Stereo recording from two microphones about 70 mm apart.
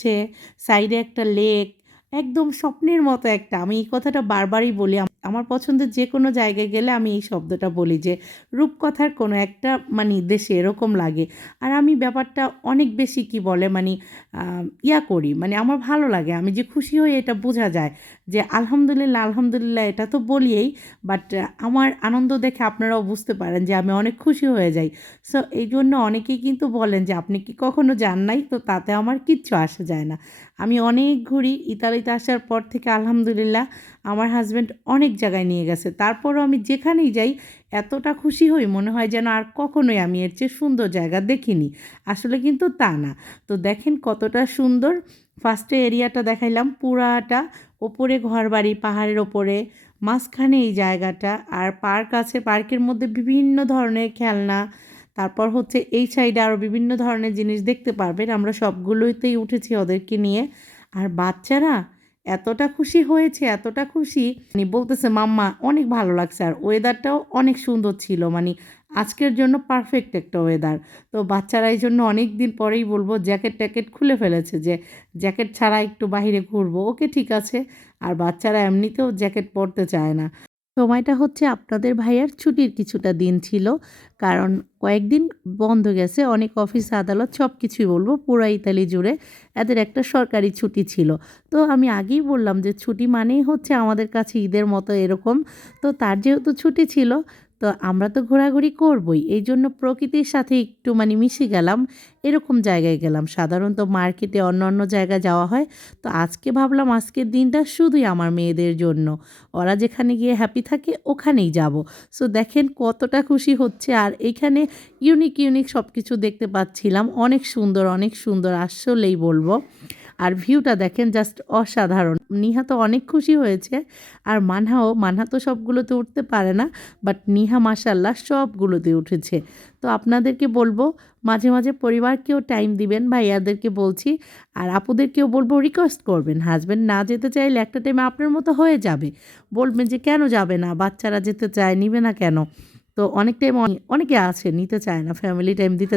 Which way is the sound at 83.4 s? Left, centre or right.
Centre.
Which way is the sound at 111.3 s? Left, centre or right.
Centre.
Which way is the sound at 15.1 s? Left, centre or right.
Left.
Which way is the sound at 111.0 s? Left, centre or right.
Centre.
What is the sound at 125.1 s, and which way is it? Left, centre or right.
Speech, centre.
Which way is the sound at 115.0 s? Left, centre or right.
Centre.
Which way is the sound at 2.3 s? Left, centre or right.
Left.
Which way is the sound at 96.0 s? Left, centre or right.
Centre.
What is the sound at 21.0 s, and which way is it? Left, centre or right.
Speech, left.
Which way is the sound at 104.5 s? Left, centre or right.
Centre.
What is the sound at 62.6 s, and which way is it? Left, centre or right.
A woman's voice, left.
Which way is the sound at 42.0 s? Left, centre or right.
Left.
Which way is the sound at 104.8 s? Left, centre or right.
Centre.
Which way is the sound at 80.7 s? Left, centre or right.
Centre.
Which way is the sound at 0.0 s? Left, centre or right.
Left.